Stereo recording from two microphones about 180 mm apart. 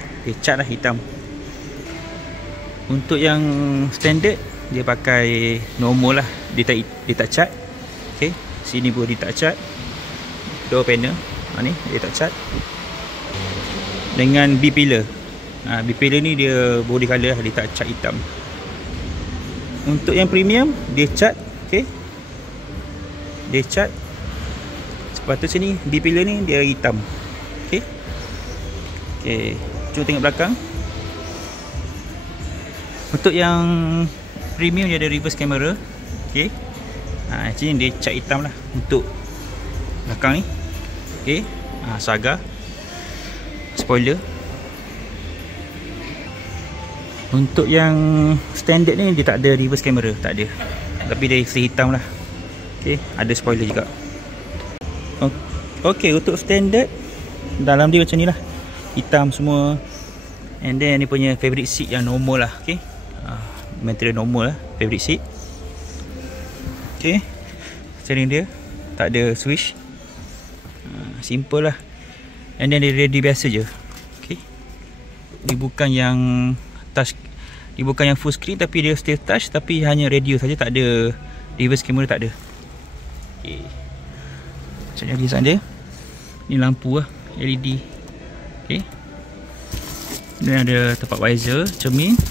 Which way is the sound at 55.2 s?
5° right (ahead or behind).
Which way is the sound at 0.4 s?
10° right (ahead or behind).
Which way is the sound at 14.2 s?
Centre (ahead or behind).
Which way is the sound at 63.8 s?
10° right (ahead or behind).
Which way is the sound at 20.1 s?
10° right (ahead or behind).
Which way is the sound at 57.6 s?
25° right (ahead or behind).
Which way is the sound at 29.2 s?
10° right (ahead or behind).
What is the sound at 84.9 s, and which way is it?
Speech, 20° right (ahead or behind).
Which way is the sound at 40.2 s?
Centre (ahead or behind).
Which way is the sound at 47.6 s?
20° right (ahead or behind).